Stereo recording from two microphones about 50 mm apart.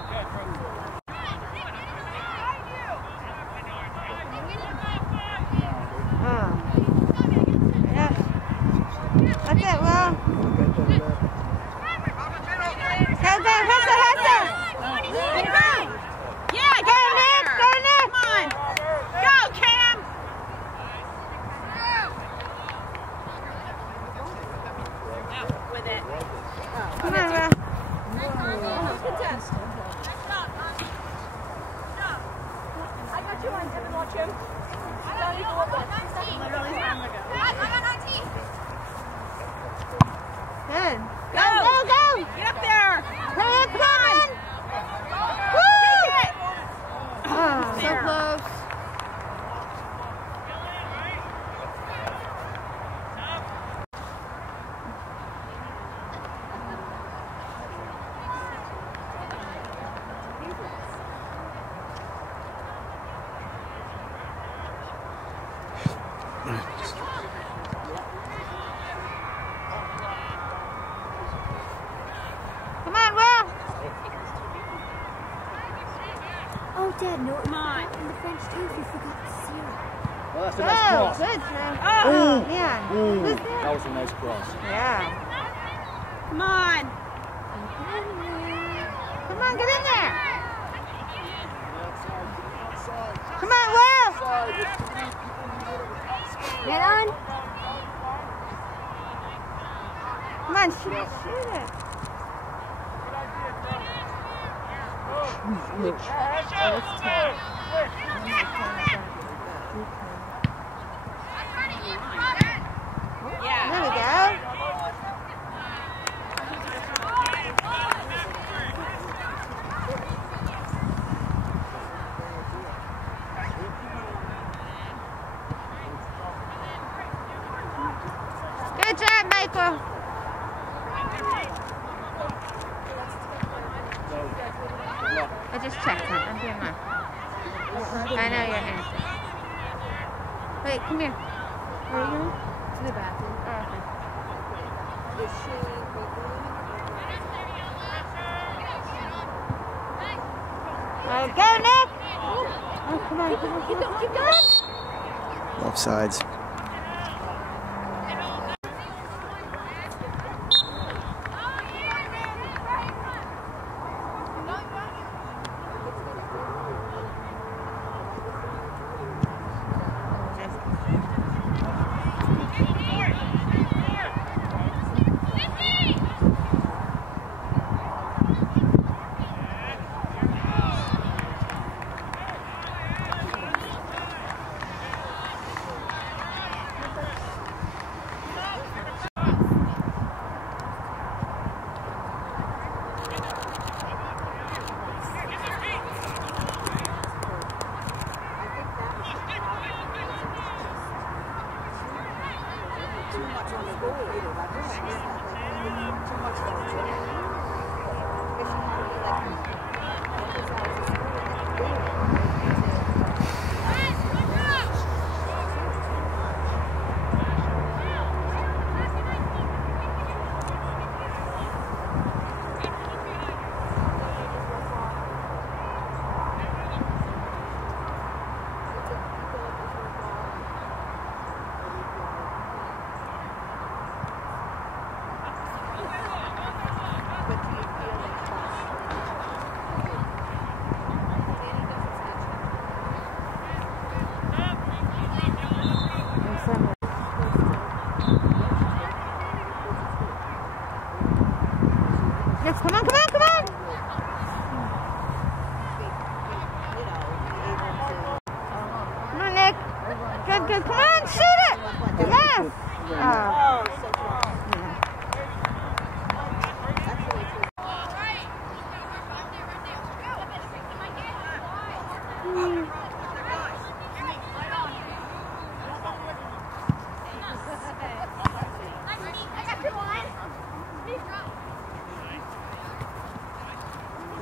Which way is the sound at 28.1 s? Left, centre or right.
Right.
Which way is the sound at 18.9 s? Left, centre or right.
Left.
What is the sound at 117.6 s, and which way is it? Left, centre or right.
Run, left.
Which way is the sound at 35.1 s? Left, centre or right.
Right.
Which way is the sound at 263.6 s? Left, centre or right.
Left.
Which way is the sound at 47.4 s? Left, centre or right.
Left.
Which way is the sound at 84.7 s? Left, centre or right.
Left.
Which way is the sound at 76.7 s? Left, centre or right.
Left.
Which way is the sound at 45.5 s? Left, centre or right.
Left.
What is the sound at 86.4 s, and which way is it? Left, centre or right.
Speech, left.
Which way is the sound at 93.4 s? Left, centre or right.
Left.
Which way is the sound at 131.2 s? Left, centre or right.
Left.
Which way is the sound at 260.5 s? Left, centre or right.
Left.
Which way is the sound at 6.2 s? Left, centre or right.
Centre.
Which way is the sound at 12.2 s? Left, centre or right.
Centre.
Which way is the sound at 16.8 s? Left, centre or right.
Left.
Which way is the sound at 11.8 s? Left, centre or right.
Centre.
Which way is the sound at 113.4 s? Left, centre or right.
Left.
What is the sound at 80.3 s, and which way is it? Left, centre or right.
Speech, left.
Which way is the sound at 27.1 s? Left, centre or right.
Left.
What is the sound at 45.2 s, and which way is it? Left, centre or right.
Run, left.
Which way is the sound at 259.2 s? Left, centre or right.
Left.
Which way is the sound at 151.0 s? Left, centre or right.
Left.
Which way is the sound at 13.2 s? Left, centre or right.
Right.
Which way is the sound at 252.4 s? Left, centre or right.
Left.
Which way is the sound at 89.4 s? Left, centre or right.
Left.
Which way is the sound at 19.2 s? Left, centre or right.
Left.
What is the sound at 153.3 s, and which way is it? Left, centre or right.
Speech, right.